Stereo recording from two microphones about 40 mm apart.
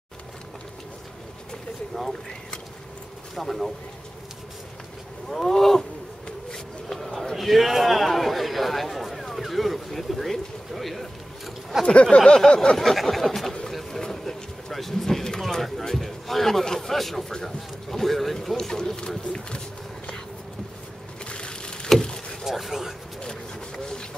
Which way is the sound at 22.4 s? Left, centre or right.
Centre.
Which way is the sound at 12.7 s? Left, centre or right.
Centre.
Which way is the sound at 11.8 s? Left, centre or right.
Left.